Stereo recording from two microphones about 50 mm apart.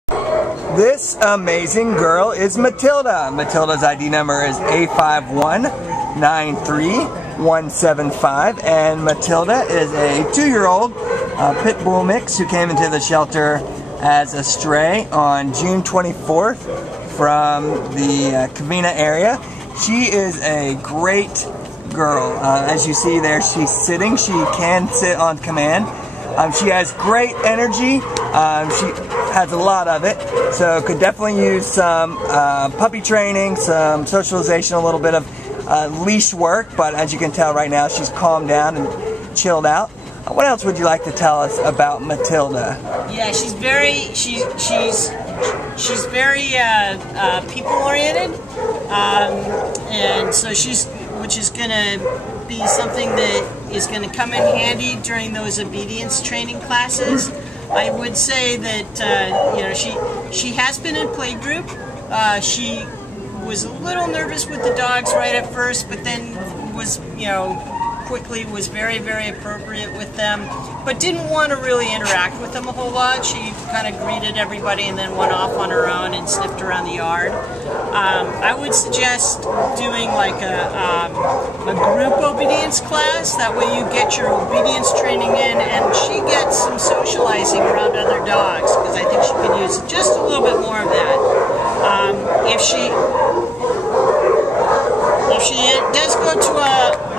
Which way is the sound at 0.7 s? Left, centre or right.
Left.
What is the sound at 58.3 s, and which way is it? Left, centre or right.
Speech, centre.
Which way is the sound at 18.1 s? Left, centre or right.
Left.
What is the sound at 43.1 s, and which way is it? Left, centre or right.
Speech, centre.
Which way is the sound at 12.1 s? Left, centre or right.
Left.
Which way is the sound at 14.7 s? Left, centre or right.
Left.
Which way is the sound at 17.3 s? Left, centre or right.
Left.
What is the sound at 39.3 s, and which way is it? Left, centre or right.
Speech, left.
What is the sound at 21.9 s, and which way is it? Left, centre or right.
Speech, left.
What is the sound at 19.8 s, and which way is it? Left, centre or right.
Speech, left.